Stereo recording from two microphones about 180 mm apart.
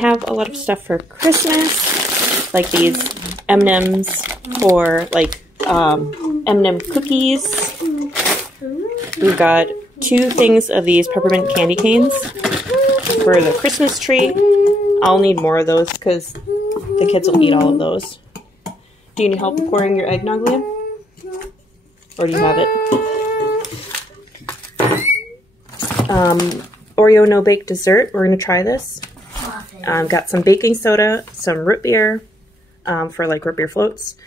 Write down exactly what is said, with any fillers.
have a lot of stuff for Christmas, like these M and M's or like um, M and M cookies. We've got two things of these peppermint candy canes for the Christmas tree. I'll need more of those because the kids will eat all of those. Do you need help pouring your eggnog, Liam? Or do you have it? Um, Oreo no-bake dessert. We're going to try this. Um, got some baking soda, some root beer um, for like root beer floats,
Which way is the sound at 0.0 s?
5° right (ahead or behind).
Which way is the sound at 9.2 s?
10° right (ahead or behind).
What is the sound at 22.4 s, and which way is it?
Speech, 30° left (ahead or behind).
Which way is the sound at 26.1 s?
20° left (ahead or behind).